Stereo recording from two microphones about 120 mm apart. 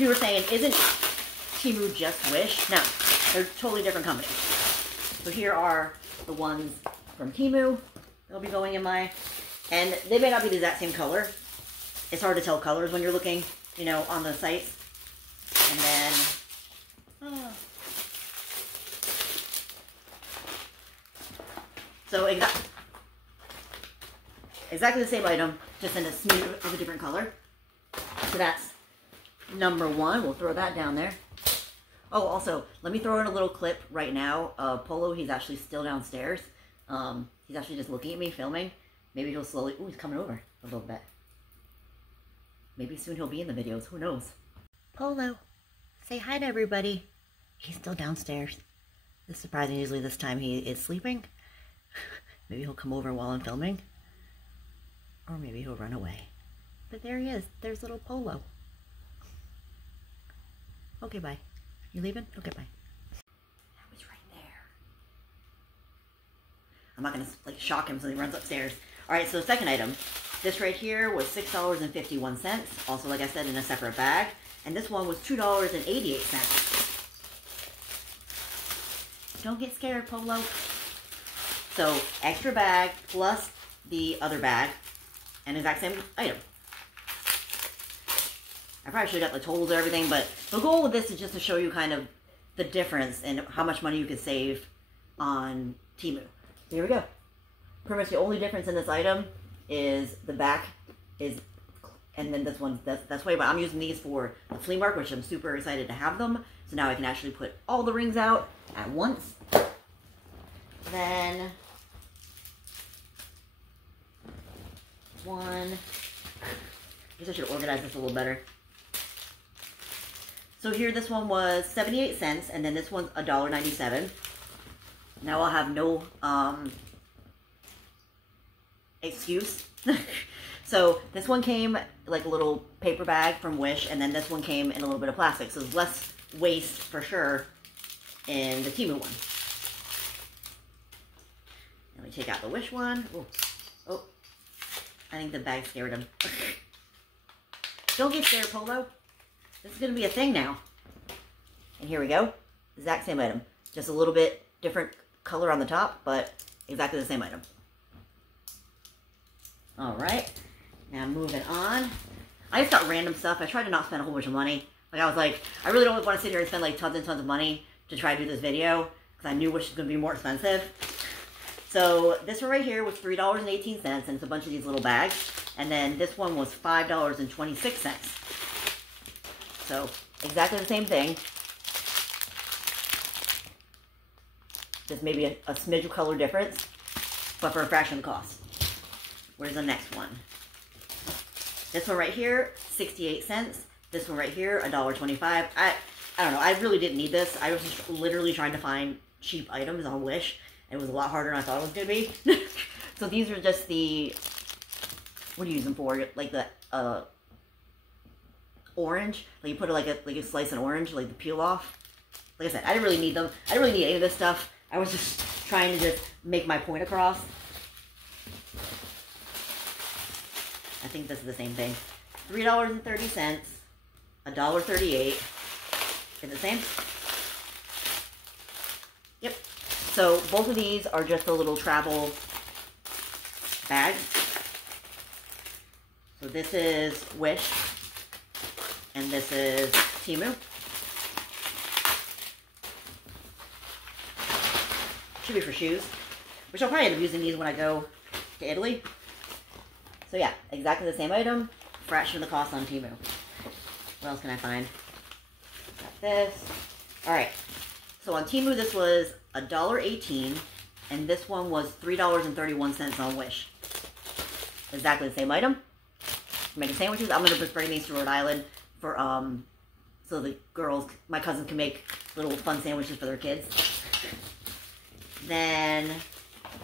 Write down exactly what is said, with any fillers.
You were saying, isn't Temu just Wish? No, they're totally different companies. So here are the ones from Temu that'll be going in my, and they may not be the exact same color. It's hard to tell colors when you're looking, you know, on the sites. And then, oh. so exactly, exactly the same item, just in a smooth of a different color. So that's number one. We'll throw that down there. Oh, also, let me throw in a little clip right now. Uh, Polo, he's actually still downstairs. Um, he's actually just looking at me, filming. Maybe he'll slowly... Ooh, he's coming over a little bit. Maybe soon he'll be in the videos. Who knows? Polo, say hi to everybody. He's still downstairs. It's surprising. Usually this time he is sleeping. Maybe he'll come over while I'm filming. Or maybe he'll run away. But there he is. There's little Polo. Okay, bye. You leaving? Okay, bye. That was right there. I'm not going to like shock him so he runs upstairs. Alright, so the second item. This right here was six dollars and fifty-one cents. Also, like I said, in a separate bag. And this one was two dollars and eighty-eight cents. Don't get scared, Polo. So, extra bag plus the other bag. And exact same item. I probably should have got the totals and everything, but the goal of this is just to show you kind of the difference and how much money you could save on Temu. So here we go. Pretty much the only difference in this item is the back is, and then this one, that's, that's way, but I'm using these for the flea market, which I'm super excited to have them. So now I can actually put all the rings out at once. Then, one, I guess I should organize this a little better. So here, this one was seventy-eight cents, and then this one's a dollar ninety-seven. Now I'll have no um, excuse. So this one came like a little paper bag from Wish, and then this one came in a little bit of plastic. So there's less waste for sure in the Temu one. Let me take out the Wish one. Ooh. Oh, I think the bag scared him. Don't get scared, Polo. This is going to be a thing now. And here we go. Exact same item. Just a little bit different color on the top, but exactly the same item. Alright. Now moving on. I just got random stuff. I tried to not spend a whole bunch of money. Like I was like, I really don't want to sit here and spend like tons and tons of money to try to do this video. Because I knew which was going to be more expensive. So this one right here was three dollars and eighteen cents. And it's a bunch of these little bags. And then this one was five dollars and twenty-six cents. So, exactly the same thing. Just maybe a, a smidge of color difference, but for a fraction of the cost. Where's the next one? This one right here, sixty-eight cents. This one right here, a dollar twenty-five. I, I don't know, I really didn't need this. I was just literally trying to find cheap items on Wish. It was a lot harder than I thought it was going to be. So these are just the, what do you use them for? Like the, uh... orange, like you put it like a like a slice of orange, like the peel off. Like I said, I didn't really need them. I didn't really need any of this stuff. I was just trying to just make my point across. I think this is the same thing. Three dollars and thirty cents, a dollar thirty-eight. Is it the same? Yep. So both of these are just a little travel bag. So this is Wish. And this is Temu. Should be for shoes. Which I'll probably end up using these when I go to Italy. So yeah, exactly the same item. Fraction of the cost on Temu. What else can I find? Got this. Alright. So on Temu this was a dollar eighteen. And this one was three dollars and thirty-one cents on Wish. Exactly the same item. Making sandwiches. I'm going to bring these to Rhode Island. For, um, so the girls, my cousins can make little fun sandwiches for their kids. Then,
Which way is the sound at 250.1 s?
5° left (ahead or behind).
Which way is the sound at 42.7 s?
Centre (ahead or behind).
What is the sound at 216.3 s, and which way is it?
Speech, centre (ahead or behind).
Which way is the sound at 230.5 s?
5° right (ahead or behind).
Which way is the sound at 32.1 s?
Centre (ahead or behind).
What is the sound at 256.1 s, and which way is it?
Speech, 15° left (ahead or behind).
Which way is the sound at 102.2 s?
15° right (ahead or behind).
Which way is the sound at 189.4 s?
5° right (ahead or behind).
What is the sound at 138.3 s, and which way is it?
Speech, 5° left (ahead or behind).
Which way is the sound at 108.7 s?
25° right (ahead or behind).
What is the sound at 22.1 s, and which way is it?
Speech, centre (ahead or behind).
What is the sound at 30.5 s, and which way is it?
Speech, 20° right (ahead or behind).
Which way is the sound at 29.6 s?
5° right (ahead or behind).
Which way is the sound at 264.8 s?
Centre (ahead or behind).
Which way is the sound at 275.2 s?
5° left (ahead or behind).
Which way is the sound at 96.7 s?
20° right (ahead or behind).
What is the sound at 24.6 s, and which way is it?
Speech, centre (ahead or behind).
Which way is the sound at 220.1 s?
5° left (ahead or behind).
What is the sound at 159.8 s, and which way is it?
Speech, 15° right (ahead or behind).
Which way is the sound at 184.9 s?
15° right (ahead or behind).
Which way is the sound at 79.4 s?
Centre (ahead or behind).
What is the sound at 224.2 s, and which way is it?
Crumpling, 5° left (ahead or behind).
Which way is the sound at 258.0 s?
Centre (ahead or behind).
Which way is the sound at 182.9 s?
25° left (ahead or behind).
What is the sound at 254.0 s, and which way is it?
Speech, 5° right (ahead or behind).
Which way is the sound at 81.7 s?
Centre (ahead or behind).